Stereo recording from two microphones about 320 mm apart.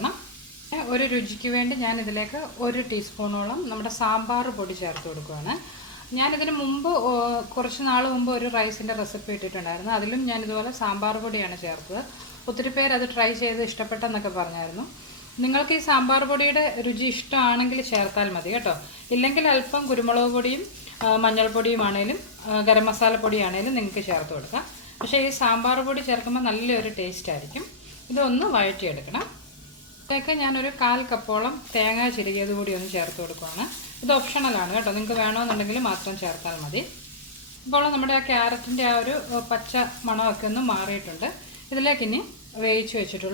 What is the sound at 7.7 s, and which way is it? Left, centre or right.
A woman's voice, centre.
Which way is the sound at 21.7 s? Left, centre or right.
Centre.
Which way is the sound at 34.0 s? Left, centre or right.
Centre.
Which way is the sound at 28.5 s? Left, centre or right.
Centre.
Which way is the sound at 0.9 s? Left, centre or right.
Centre.